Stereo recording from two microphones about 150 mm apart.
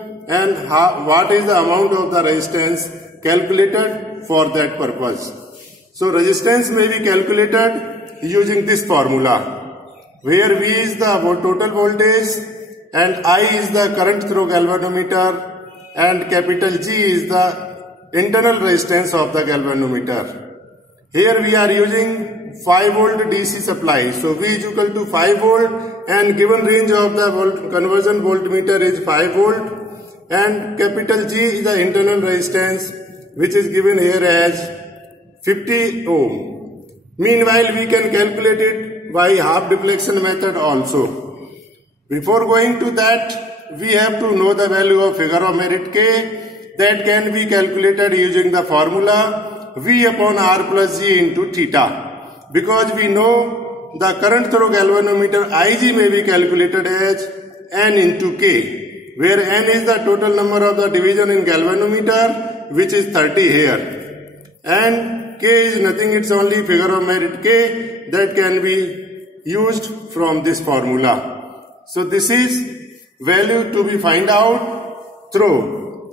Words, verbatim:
and how, what is the amount of the resistance calculated for that purpose. So resistance may be calculated using this formula, where V is the total voltage and I is the current through galvanometer and capital G is the internal resistance of the galvanometer. Here we are using five volt D C supply. So V is equal to five volt and given range of the volt conversion voltmeter is five volt and capital G is the internal resistance, which is given here as fifty ohm. Meanwhile, we can calculate it by half deflection method also. Before going to that, we have to know the value of figure of merit K, that can be calculated using the formula V upon R plus G into theta. Because we know the current through galvanometer I G may be calculated as N into K, where N is the total number of the division in galvanometer, which is thirty here, and K is nothing, it's only figure of merit K that can be used from this formula. So this is value to be find out through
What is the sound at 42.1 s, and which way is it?
A man's voice, 25° right (ahead or behind).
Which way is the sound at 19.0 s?
20° right (ahead or behind).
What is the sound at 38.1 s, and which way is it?
A man's voice, 20° right (ahead or behind).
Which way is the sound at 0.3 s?
25° right (ahead or behind).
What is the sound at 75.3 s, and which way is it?
A man's voice, 20° right (ahead or behind).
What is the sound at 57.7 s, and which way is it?
A man's voice, 25° right (ahead or behind).